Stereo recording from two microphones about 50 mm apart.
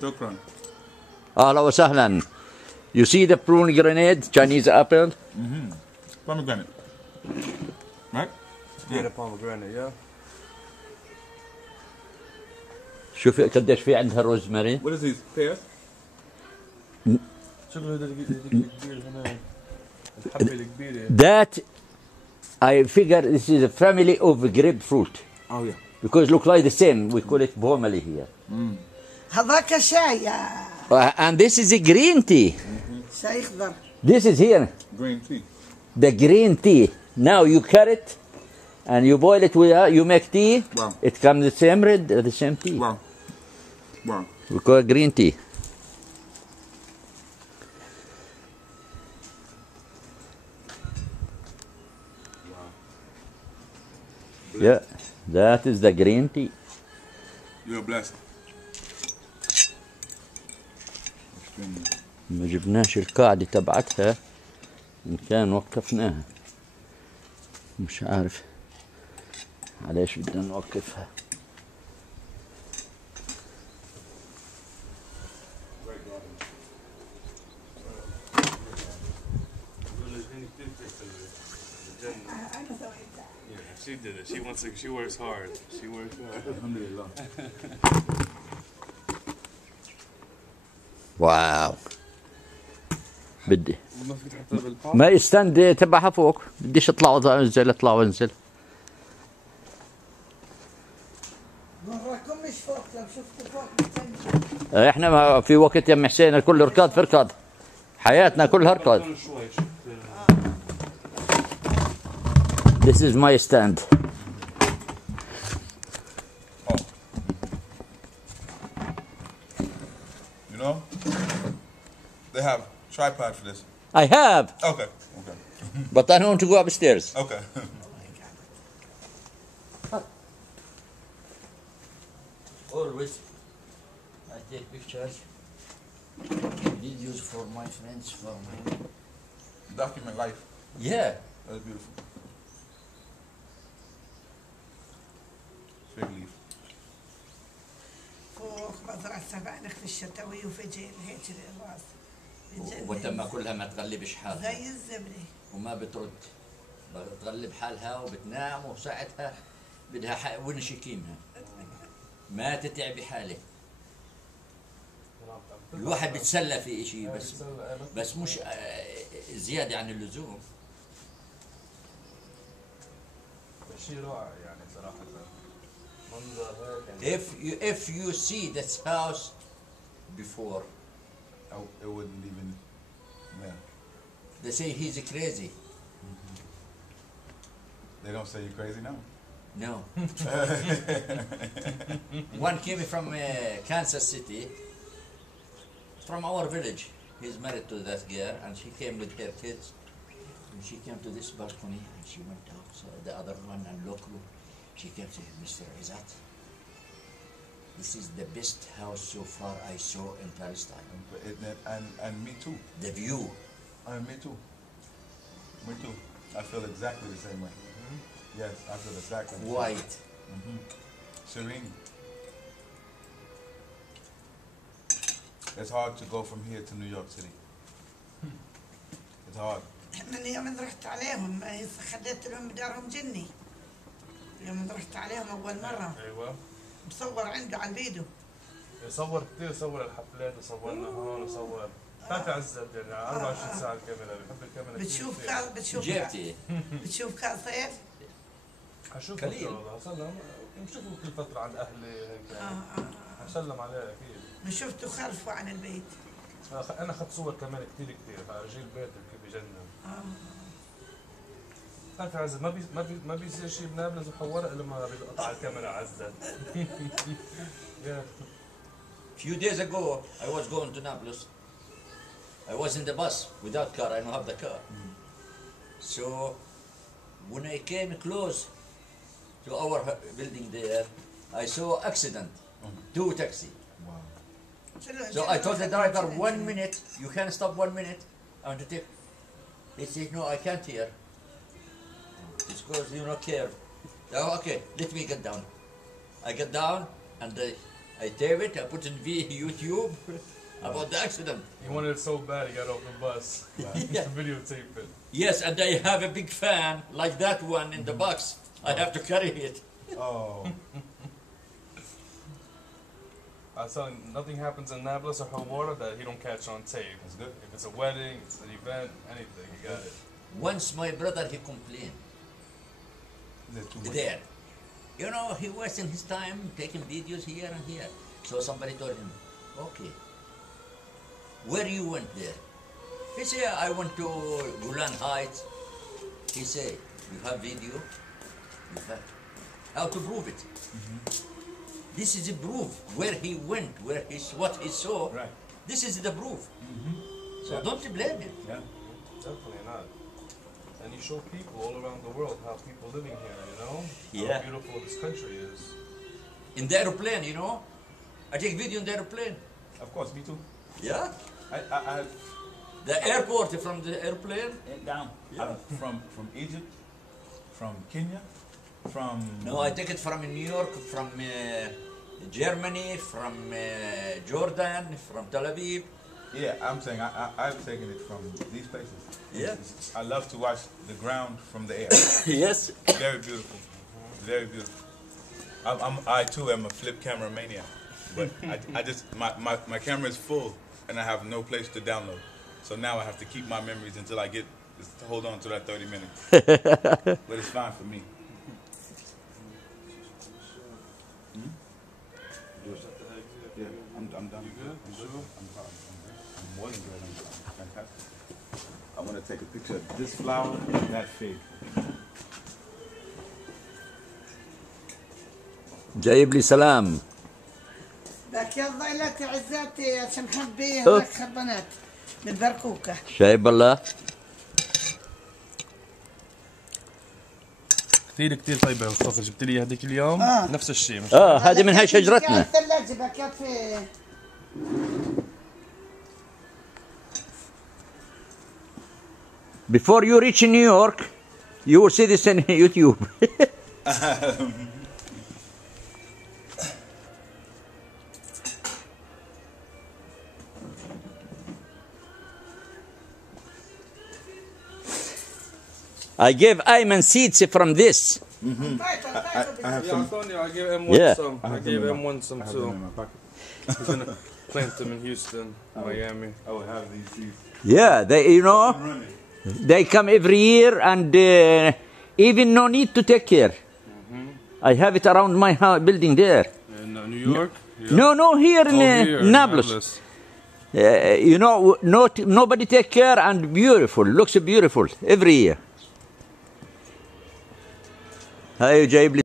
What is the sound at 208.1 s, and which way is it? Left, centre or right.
Speech, centre.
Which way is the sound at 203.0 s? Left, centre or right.
Centre.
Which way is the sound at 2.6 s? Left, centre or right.
Centre.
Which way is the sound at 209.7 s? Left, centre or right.
Centre.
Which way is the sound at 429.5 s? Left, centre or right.
Centre.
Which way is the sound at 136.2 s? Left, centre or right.
Centre.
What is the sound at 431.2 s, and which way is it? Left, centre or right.
Speech, centre.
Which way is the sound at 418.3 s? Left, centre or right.
Left.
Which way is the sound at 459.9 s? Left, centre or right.
Centre.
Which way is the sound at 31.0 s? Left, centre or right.
Right.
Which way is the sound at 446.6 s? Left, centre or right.
Centre.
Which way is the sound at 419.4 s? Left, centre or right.
Left.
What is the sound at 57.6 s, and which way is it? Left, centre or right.
A man's voice, centre.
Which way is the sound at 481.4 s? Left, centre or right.
Centre.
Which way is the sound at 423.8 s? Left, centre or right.
Centre.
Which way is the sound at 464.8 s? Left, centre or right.
Left.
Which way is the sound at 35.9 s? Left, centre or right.
Centre.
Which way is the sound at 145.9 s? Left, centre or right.
Centre.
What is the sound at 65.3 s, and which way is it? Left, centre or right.
Speech, left.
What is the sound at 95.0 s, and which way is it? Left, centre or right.
Speech, left.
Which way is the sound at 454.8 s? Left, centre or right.
Centre.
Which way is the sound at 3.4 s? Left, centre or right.
Centre.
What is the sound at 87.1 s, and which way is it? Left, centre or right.
Speech, centre.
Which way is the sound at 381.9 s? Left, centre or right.
Right.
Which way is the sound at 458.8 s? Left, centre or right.
Left.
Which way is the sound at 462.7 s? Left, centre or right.
Right.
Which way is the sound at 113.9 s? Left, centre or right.
Centre.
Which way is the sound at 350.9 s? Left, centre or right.
Centre.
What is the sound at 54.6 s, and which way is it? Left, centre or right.
Cutlery, left.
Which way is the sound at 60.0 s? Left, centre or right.
Right.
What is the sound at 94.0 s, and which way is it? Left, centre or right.
Speech, centre.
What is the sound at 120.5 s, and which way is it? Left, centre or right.
Drawer open or close, centre.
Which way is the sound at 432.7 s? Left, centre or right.
Right.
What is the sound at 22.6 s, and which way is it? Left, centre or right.
Speech, centre.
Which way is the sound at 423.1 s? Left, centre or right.
Centre.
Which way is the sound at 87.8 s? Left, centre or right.
Left.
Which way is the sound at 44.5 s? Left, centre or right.
Left.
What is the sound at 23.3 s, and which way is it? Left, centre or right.
A man's voice, centre.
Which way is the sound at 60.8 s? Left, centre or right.
Right.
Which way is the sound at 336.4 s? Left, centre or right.
Centre.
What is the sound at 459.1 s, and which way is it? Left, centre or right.
Speech, left.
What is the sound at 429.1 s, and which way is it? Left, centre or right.
Speech, left.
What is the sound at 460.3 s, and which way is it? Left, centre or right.
Speech, left.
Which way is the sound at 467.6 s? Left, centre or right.
Right.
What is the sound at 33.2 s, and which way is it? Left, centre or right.
A man's voice, left.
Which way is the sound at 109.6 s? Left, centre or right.
Left.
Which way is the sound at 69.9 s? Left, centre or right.
Left.